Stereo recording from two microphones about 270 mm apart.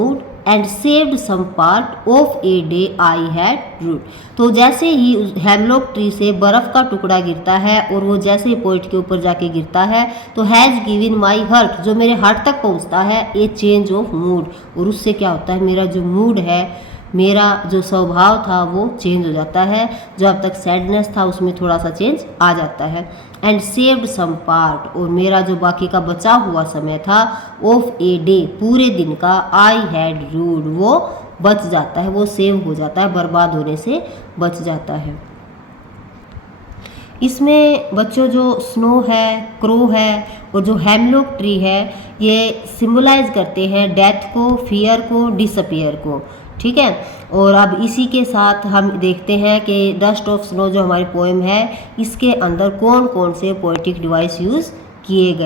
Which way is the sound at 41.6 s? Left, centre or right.
Left.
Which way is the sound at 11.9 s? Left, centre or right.
Left.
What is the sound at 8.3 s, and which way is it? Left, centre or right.
Speech, centre.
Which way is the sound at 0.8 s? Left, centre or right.
Centre.